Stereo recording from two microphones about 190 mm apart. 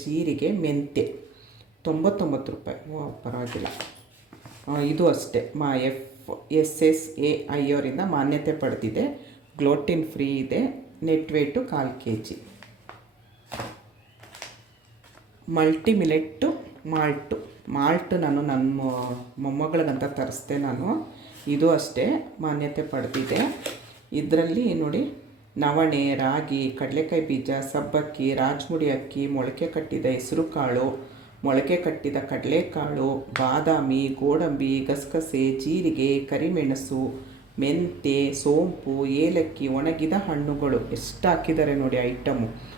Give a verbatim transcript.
ಜೀರಿಗೆ, ಮೆಂತ್ಯ ತೊಂಬತ್ತೊಂಬತ್ತು ರೂಪಾಯಿ. ಓ ಪರವಾಗಿಲ್ಲ. ಇದು ಅಷ್ಟೇ ಮಾ F S S A I ಅವರಿಂದ ಮಾನ್ಯತೆ ಪಡೆದಿದೆ. ಗ್ಲೋಟಿನ್ ಫ್ರೀ ಇದೆ. ನೆಟ್ ವೇಟು ಕಾಲು K G. Multi ಮಿಲೆಟ್ಟು malt malt ನಾನು ನನ್ನ ಮೊಮ್ಮಗಳಿಗಂತ ತರಿಸ್ದೆ ನಾನು. ಇದು ಅಷ್ಟೇ ಮಾನ್ಯತೆ ಪಡೆದಿದೆ. ಇದರಲ್ಲಿ ನೋಡಿ ನವಣೆ, ರಾಗಿ, ಕಡಲೆಕಾಯಿ ಬೀಜ, ಸಬ್ಬಕ್ಕಿ, ರಾಜಮುಡಿ ಅಕ್ಕಿ, ಮೊಳಕೆ ಕಟ್ಟಿದ ಹೆಸರು ಕಾಳು, ಮೊಳಕೆ ಕಟ್ಟಿದ ಕಡಲೆಕಾಳು, ಬಾದಾಮಿ, ಗೋಡಂಬಿ, ಗಸಗಸೆ, ಜೀರಿಗೆ, ಕರಿಮೆಣಸು, ಮೆಂತೆ, ಸೋಂಪು, ಏಲಕ್ಕಿ, ಒಣಗಿದ ಹಣ್ಣುಗಳು ಎಷ್ಟು ಹಾಕಿದ್ದಾರೆ ನೋಡಿ ಐಟಮು.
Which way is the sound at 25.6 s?
55° right (ahead or behind).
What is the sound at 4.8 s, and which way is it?
Speech, 55° right (ahead or behind).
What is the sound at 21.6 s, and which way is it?
Speech, 55° right (ahead or behind).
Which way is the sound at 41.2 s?
60° right (ahead or behind).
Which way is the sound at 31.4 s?
50° right (ahead or behind).